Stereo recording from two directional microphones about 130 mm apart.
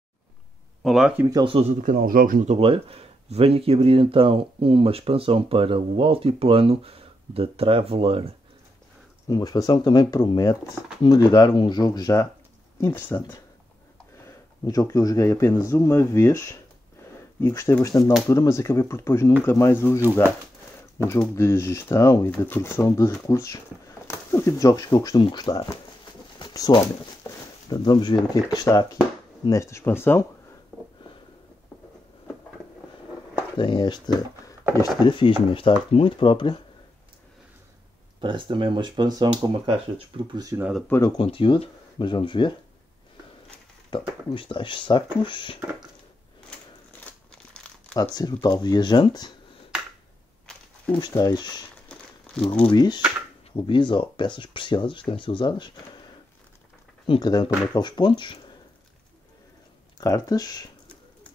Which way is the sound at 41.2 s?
45° left (ahead or behind).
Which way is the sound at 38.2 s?
40° right (ahead or behind).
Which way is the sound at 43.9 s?
40° left (ahead or behind).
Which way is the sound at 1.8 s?
90° right.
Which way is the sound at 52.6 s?
35° left (ahead or behind).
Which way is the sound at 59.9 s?
25° left (ahead or behind).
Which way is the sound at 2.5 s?
45° right (ahead or behind).